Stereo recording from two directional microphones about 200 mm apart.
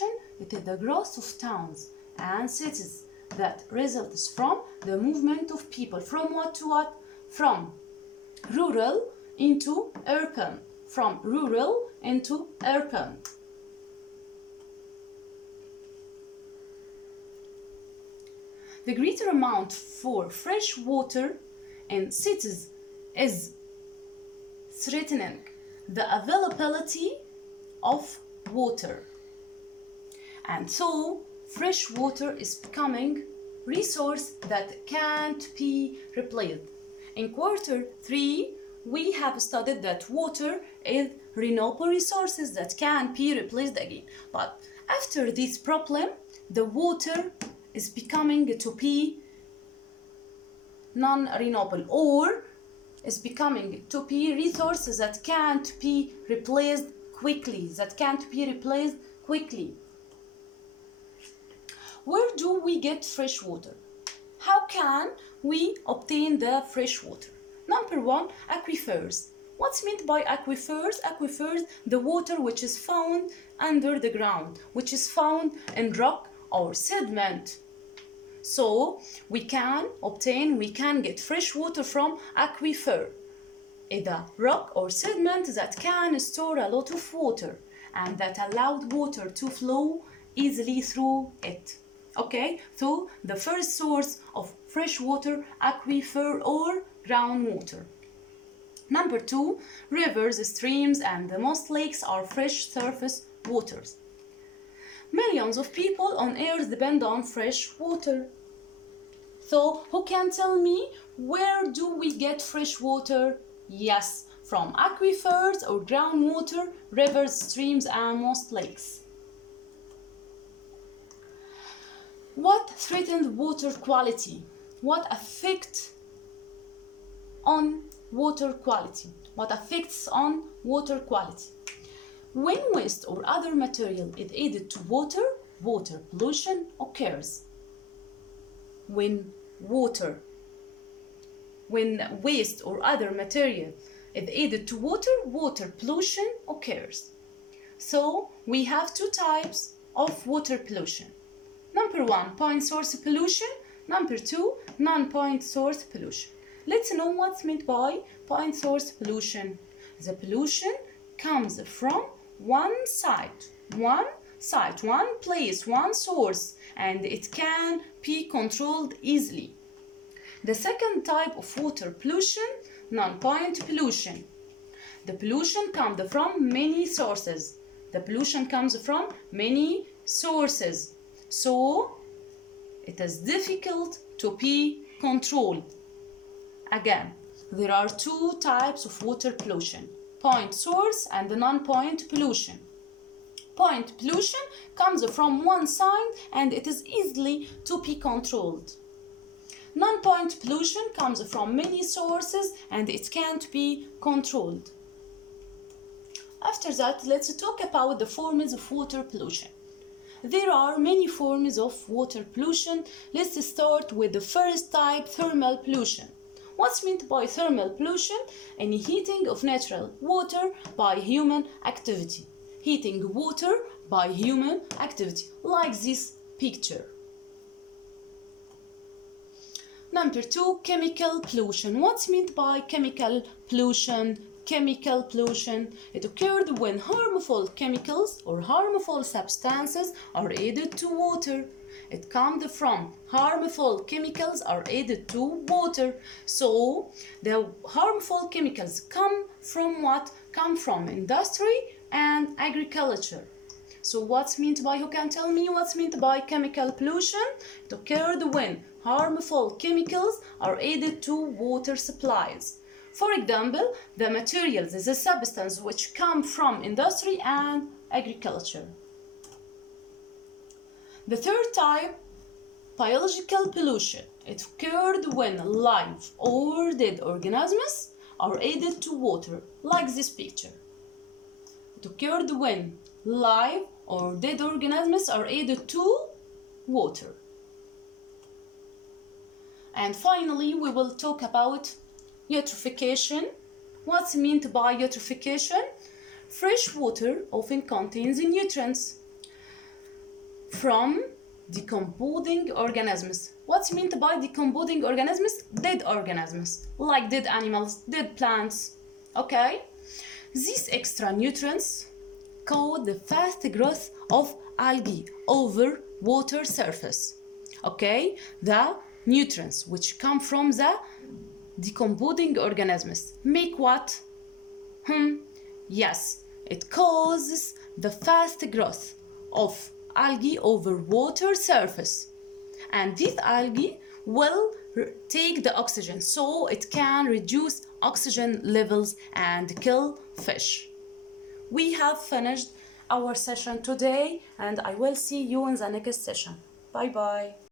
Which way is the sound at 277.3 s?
40° left (ahead or behind).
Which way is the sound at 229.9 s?
50° left (ahead or behind).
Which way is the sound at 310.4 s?
65° left (ahead or behind).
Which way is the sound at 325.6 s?
60° left (ahead or behind).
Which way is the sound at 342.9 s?
20° left (ahead or behind).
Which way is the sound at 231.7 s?
45° left (ahead or behind).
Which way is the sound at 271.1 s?
40° left (ahead or behind).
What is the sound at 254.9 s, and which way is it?
A woman's voice, 50° left (ahead or behind).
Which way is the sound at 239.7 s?
55° left (ahead or behind).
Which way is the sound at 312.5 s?
60° left (ahead or behind).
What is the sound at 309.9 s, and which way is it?
Music, 65° left (ahead or behind).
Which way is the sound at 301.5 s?
65° left (ahead or behind).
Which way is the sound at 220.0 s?
45° left (ahead or behind).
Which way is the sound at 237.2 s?
45° left (ahead or behind).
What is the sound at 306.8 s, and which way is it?
A woman's voice, 60° left (ahead or behind).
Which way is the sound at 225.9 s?
55° left (ahead or behind).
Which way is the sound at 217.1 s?
40° left (ahead or behind).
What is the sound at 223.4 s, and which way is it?
A woman's voice, 50° left (ahead or behind).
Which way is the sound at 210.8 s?
45° left (ahead or behind).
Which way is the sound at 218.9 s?
15° left (ahead or behind).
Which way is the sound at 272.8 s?
45° left (ahead or behind).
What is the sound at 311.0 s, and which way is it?
A woman's voice, 55° left (ahead or behind).